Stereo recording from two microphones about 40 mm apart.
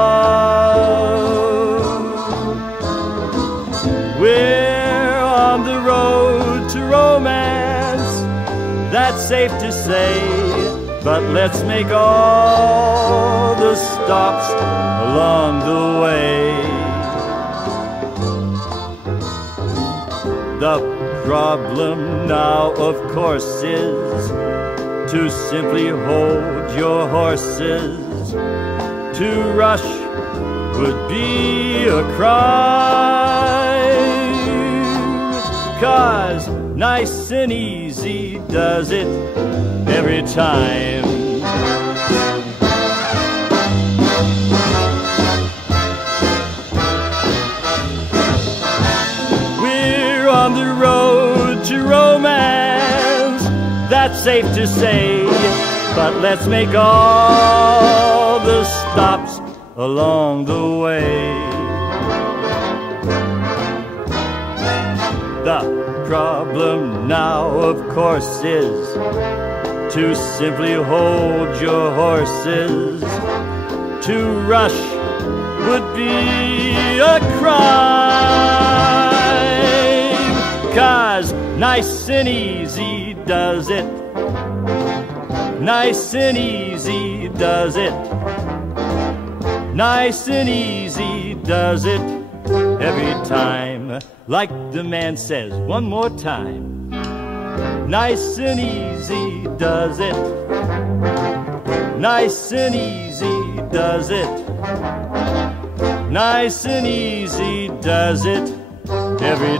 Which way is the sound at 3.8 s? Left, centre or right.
Left.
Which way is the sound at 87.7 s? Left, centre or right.
Left.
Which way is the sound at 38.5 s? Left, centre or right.
Left.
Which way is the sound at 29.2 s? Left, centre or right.
Left.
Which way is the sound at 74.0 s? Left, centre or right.
Left.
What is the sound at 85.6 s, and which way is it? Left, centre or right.
Music, left.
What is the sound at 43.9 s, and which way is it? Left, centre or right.
Music, left.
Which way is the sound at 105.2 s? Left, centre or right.
Left.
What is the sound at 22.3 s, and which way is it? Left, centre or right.
Music, left.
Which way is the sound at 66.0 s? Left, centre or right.
Left.